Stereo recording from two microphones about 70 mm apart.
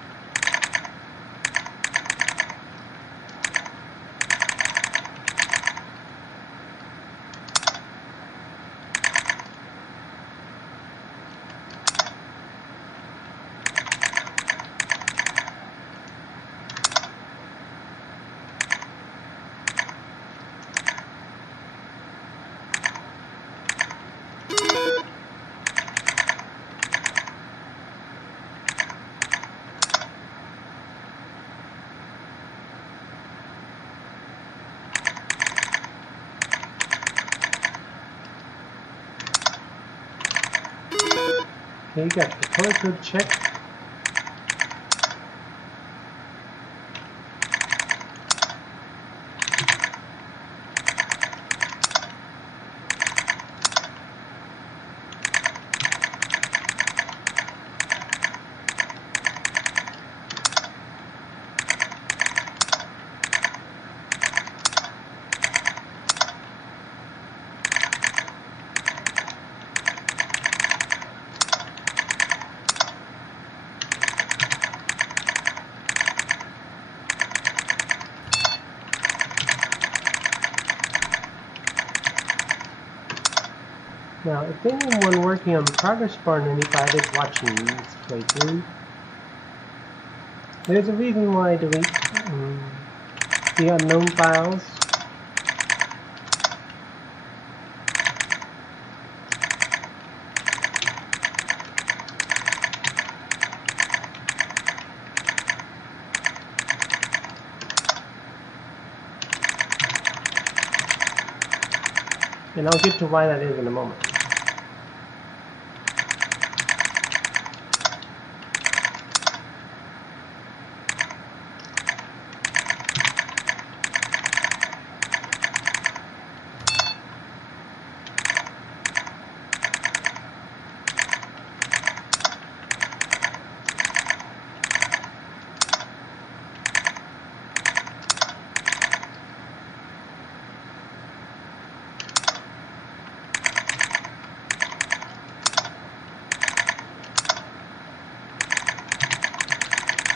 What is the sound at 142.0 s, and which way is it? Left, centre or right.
Typing, centre.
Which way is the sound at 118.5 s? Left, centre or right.
Centre.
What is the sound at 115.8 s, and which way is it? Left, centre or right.
Computer keyboard, centre.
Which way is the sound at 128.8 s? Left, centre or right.
Centre.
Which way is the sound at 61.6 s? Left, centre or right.
Centre.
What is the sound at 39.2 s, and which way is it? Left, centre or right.
Computer keyboard, centre.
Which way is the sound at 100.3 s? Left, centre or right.
Centre.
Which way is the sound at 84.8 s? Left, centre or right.
Centre.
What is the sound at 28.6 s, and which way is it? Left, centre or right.
Computer keyboard, centre.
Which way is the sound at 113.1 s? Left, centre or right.
Centre.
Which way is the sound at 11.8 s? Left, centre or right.
Centre.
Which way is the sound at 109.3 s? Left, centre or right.
Centre.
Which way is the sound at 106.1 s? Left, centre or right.
Centre.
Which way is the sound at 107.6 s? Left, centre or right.
Centre.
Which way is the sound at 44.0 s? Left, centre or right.
Centre.